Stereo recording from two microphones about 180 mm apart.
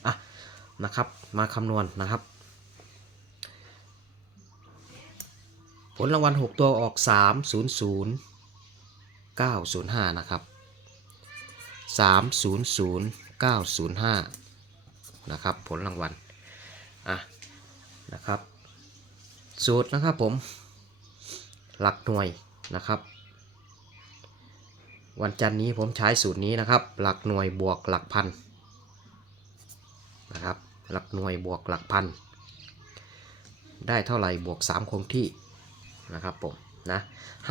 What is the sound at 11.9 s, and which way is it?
Speech, 30° right (ahead or behind).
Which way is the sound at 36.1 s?
10° right (ahead or behind).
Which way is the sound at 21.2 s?
30° right (ahead or behind).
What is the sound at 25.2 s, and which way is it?
Speech, 25° right (ahead or behind).